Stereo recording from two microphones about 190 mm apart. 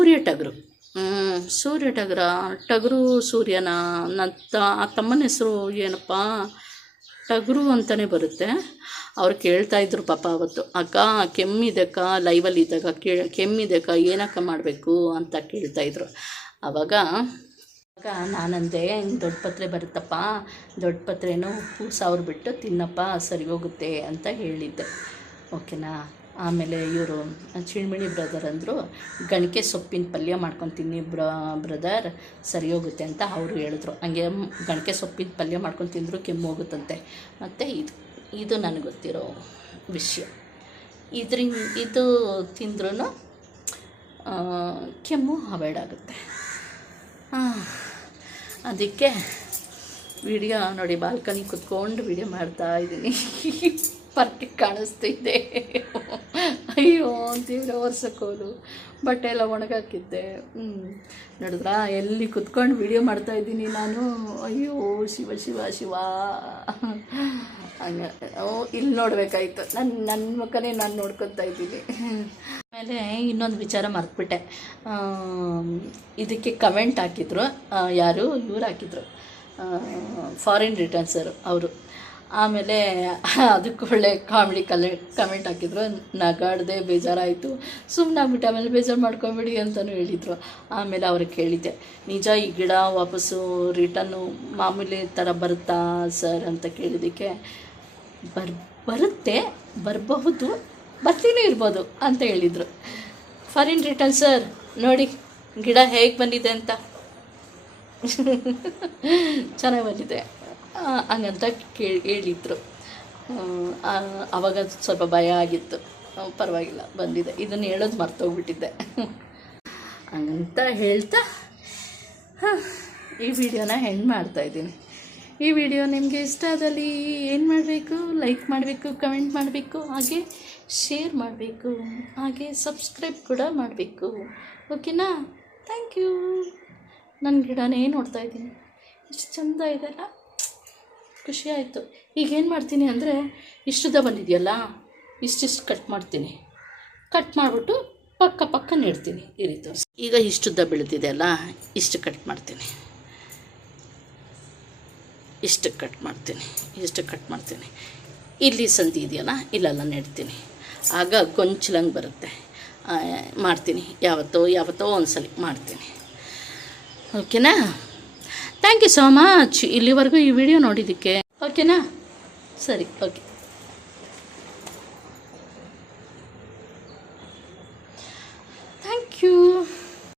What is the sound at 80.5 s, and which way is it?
A woman's voice, 5° left (ahead or behind).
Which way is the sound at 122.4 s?
15° left (ahead or behind).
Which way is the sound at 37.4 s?
Centre (ahead or behind).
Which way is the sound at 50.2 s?
10° left (ahead or behind).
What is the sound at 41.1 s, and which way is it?
A woman's voice, centre (ahead or behind).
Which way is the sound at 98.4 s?
5° left (ahead or behind).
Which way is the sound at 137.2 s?
Centre (ahead or behind).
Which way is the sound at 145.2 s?
15° right (ahead or behind).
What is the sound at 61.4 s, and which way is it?
Speech, 5° left (ahead or behind).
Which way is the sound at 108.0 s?
Centre (ahead or behind).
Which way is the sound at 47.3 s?
10° left (ahead or behind).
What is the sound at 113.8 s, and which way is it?
Speech, centre (ahead or behind).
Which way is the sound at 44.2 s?
10° left (ahead or behind).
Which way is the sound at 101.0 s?
5° left (ahead or behind).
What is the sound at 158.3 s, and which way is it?
A woman's voice, 5° left (ahead or behind).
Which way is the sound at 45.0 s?
5° left (ahead or behind).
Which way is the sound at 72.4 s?
10° left (ahead or behind).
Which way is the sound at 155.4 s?
5° left (ahead or behind).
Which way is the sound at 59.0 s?
5° left (ahead or behind).